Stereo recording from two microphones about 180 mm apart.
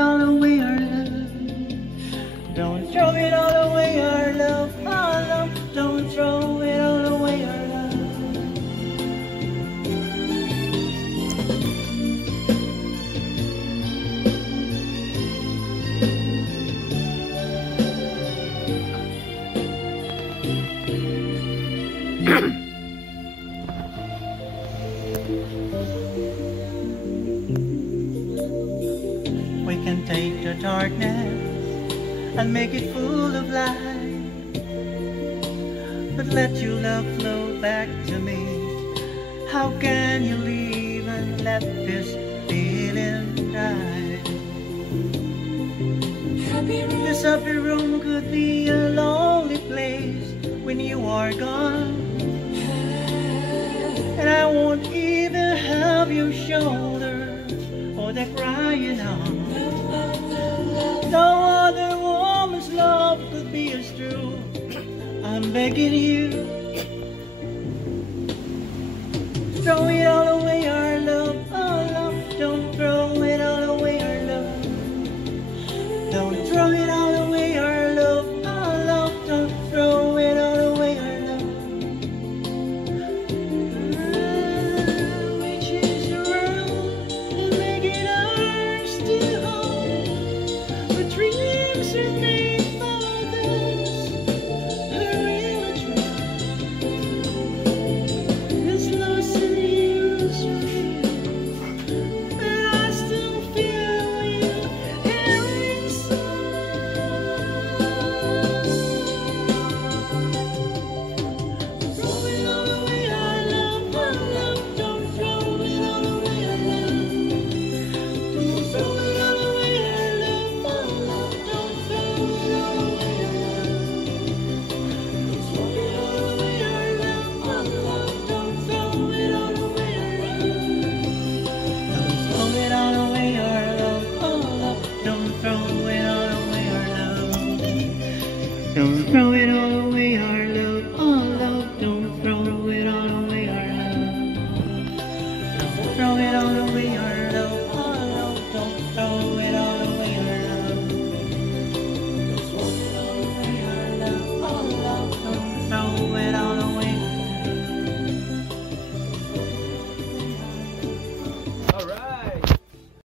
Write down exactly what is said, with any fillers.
all away our love. Don't throw it all away our love, our love. Don't throw it all away our love. We can take the darkness and make it full of light, but let your love flow back to me. How can you leave and let this feeling die? This happy room could be a lonely place when you are gone, and I won't even have your shoulder or the crying on. No other woman's love could be as true. I'm begging you, throw it all away our love, our love. Don't throw it all away our love. Don't throw it all away our love, our love. Don't throw it all away our love. We change the world and make it ours to hold. The dreams are made for others, a real truth. This lost in you is real, but I still feel you here inside. Throw it all away our love, our love. Don't throw it all away our love. Don't throw it all away our love, our love. Don't throw it all away our love. Don't throw it all away our love, our love. Don't throw it all away our love. Don't throw it all away our love, our love. Don't throw it all away our love. Don't throw it all away our love, our love. Don't throw it all away our love. Don't throw it all away our love, our love. Don't throw it all away our love. Don't throw it all away our love, our love. Don't throw it all away. All right.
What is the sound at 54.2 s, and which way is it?
Music, centre (ahead or behind).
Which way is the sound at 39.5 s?
5° left (ahead or behind).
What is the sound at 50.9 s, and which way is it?
Music, centre (ahead or behind).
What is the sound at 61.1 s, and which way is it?
Music, centre (ahead or behind).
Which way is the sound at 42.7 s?
Centre (ahead or behind).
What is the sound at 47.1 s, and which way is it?
Music, centre (ahead or behind).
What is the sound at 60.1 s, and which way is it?
Music, 30° left (ahead or behind).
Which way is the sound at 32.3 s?
Centre (ahead or behind).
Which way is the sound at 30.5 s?
5° left (ahead or behind).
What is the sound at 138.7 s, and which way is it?
Music, 15° right (ahead or behind).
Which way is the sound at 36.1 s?
Centre (ahead or behind).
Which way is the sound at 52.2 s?
30° left (ahead or behind).